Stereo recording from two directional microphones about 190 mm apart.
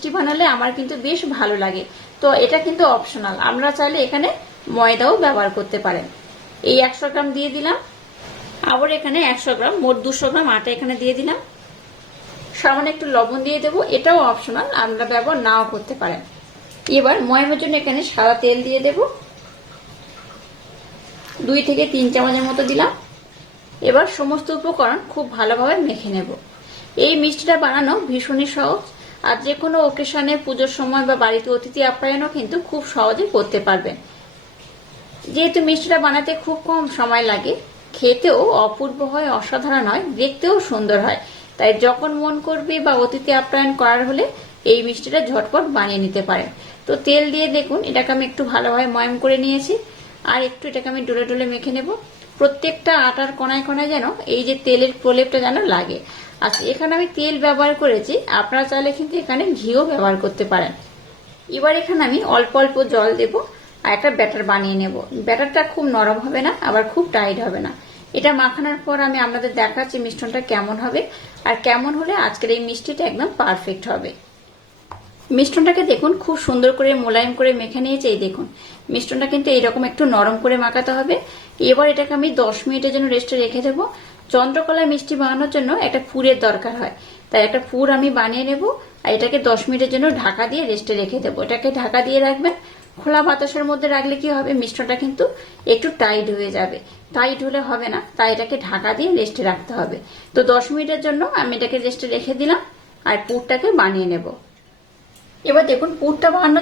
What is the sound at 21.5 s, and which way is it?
A woman's voice, 20° right (ahead or behind).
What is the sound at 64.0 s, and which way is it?
A woman's voice, 20° left (ahead or behind).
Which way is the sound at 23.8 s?
25° left (ahead or behind).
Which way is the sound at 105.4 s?
20° left (ahead or behind).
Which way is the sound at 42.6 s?
25° left (ahead or behind).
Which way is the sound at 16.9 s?
25° right (ahead or behind).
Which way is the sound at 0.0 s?
20° left (ahead or behind).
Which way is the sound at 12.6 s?
20° left (ahead or behind).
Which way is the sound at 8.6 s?
40° left (ahead or behind).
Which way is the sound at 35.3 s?
25° left (ahead or behind).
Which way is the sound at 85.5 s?
25° left (ahead or behind).